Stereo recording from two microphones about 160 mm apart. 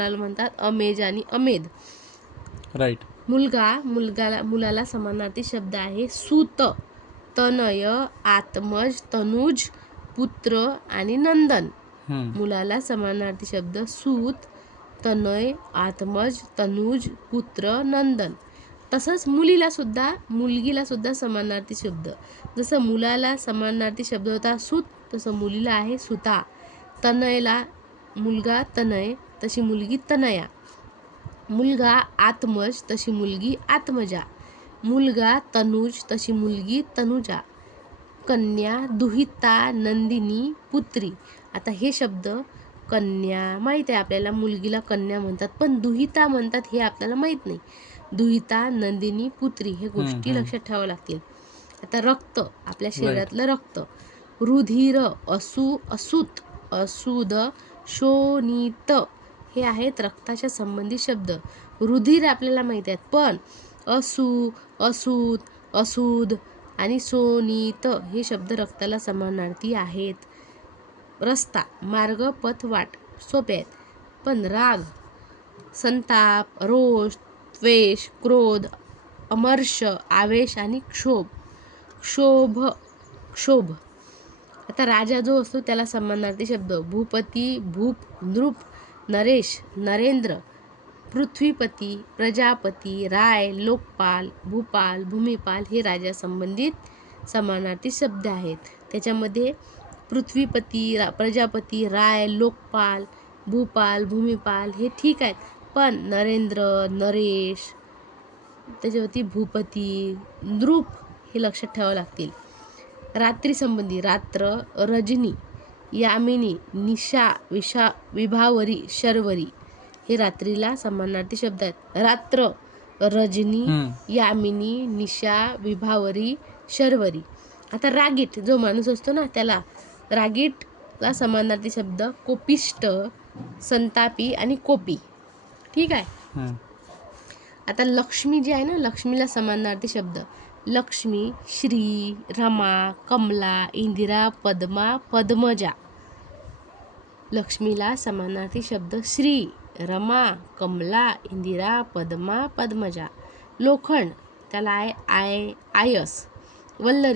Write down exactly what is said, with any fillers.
म्हणतात अमेज आणि अमेद. राईट. मुलगा मुलगाला मुलाला समानार्थी शब्द आहे सूत, तनय, आत्मज, तनुज, पुत्र आणि नंदन. मुलाला समानार्थी शब्द सूत, तनय, आत्मज, तनुज, पुत्र, नंदन. तसंच मुलीला सुद्धा मुलगीला सुद्धा समानार्थी शब्द. जसं मुलाला समानार्थी शब्द होता सूत, तसं मुलीला आहे सुता. तनयला मुलगा तनय, तशी मुलगी तनया. मुलगा आत्मज, तशी मुलगी आत्मजा. मुलगा तनुज, तशी मुलगी तनुजा. कन्या दुहिता, नंदिनी, पुत्री. आता हे शब्द कन्या माहीत आहे आपल्याला, मुलगीला कन्या म्हणतात, पण दुहिता म्हणतात हे आपल्याला माहीत नाही. दुहिता, नंदिनी, पुत्री हे गोष्टी लक्षात ठेवाव्या लागतील. आता रक्त, आपल्या शरीरातलं रक्त. रुधिर, असू, असूत, असूद, शोणित हे आहेत रक्ताच्या संबंधित शब्द. रुधिर आपल्याला माहीत आहेत, पण असू, असूत, असूद आणि शोणित हे शब्द रक्ताला समानार्थी आहेत. रस्ता, मार्ग, पथ, वाट सोपे आहेत, पण राग, संताप, रोष, द्वेष, क्रोध, अमर्ष, आवेश आणि क्षोभ. क्षोभ क्षोभ. आता राजा जो असतो त्याला समानार्थी शब्द भूपती, भूप, नृप, नरेश, नरेंद्र, पृथ्वीपती, प्रजापती, राय, लोकपाल, भूपाल, भूमिपाल हे राजा संबंधित समानार्थी शब्द आहेत. त्याच्यामध्ये पृथ्वीपती, रा प्रजापती, राय, लोकपाल, भूपाल, भूमिपाल हे ठीक आहेत, पण नरेंद्र, नरेश, त्याच्यावरती भूपती, नृप हे लक्षात ठेवावं लागतील. रात्री संबंधी रात्र, रजनी, यामिनी, निशा, विशा, विभावरी, शर्वरी हे रात्रीला समानार्थी शब्द आहेत. रात्र, रजनी, यामिनी, निशा, विभावरी, शर्वरी. आता रागीट जो माणूस असतो ना त्याला रागीटला समानार्थी शब्द कोपिष्ट, संतापी आणि कोपी. ठीक आहे. आता लक्ष्मी जी आहे ना, लक्ष्मीला समानार्थी शब्द लक्ष्मी, श्री, रमा, कमला, इंदिरा, पद्मा, पद्मजा. लक्ष्मीला समानार्थी शब्द श्री, रमा, कमला, इंदिरा, पद्मा, पद्मजा. लोखंड त्याला आहे आय आयस. वल्लरी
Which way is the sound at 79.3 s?
60° right (ahead or behind).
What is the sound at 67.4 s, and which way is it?
A woman's voice, 65° right (ahead or behind).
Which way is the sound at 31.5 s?
65° right (ahead or behind).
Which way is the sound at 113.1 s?
65° right (ahead or behind).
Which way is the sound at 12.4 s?
60° right (ahead or behind).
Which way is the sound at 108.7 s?
65° right (ahead or behind).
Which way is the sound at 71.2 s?
65° right (ahead or behind).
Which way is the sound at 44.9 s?
65° right (ahead or behind).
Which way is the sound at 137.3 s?
65° right (ahead or behind).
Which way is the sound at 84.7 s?
65° right (ahead or behind).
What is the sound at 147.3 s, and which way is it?
Speech, 55° right (ahead or behind).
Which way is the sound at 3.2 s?
65° right (ahead or behind).